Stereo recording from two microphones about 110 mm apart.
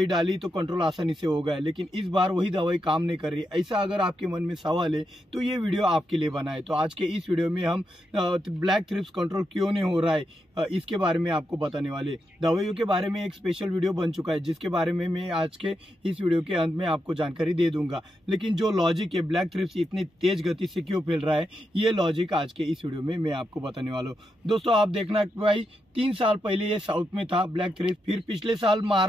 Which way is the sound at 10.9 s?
50° right (ahead or behind).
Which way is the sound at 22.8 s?
45° right (ahead or behind).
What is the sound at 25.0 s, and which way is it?
A man's voice, 55° right (ahead or behind).